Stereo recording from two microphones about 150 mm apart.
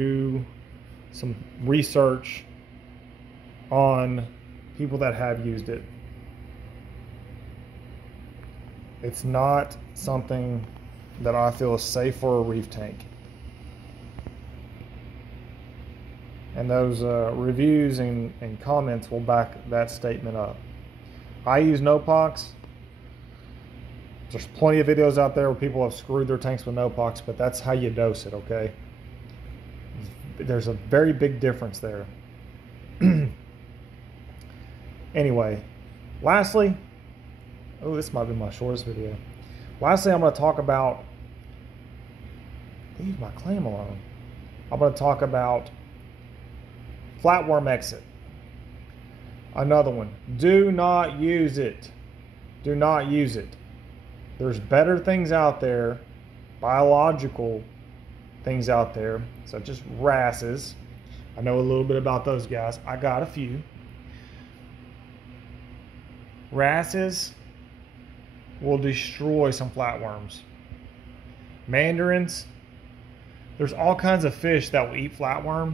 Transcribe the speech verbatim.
do some research on people that have used it. It's not something that I feel is safe for a reef tank. And those uh, reviews and, and comments will back that statement up. I use Nopox. There's plenty of videos out there where people have screwed their tanks with Nopox, but that's how you dose it, okay? There's a very big difference there. Anyway, lastly, oh, this might be my shortest video. Lastly, I'm going to talk about, leave my clam alone. I'm going to talk about flatworm exit. Another one. Do not use it. Do not use it. There's better things out there, biological things out there, such as wrasses. I know a little bit about those guys. I got a few. Wrasses will destroy some flatworms. Mandarins. There's all kinds of fish that will eat flatworm.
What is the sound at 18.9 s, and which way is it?
Speech, 10° right (ahead or behind).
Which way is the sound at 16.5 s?
5° right (ahead or behind).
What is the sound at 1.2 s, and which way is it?
Speech, 10° right (ahead or behind).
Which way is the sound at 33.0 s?
Centre (ahead or behind).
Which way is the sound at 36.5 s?
Centre (ahead or behind).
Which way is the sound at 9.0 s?
10° right (ahead or behind).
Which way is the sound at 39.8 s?
Centre (ahead or behind).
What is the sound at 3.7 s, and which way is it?
Speech, 10° right (ahead or behind).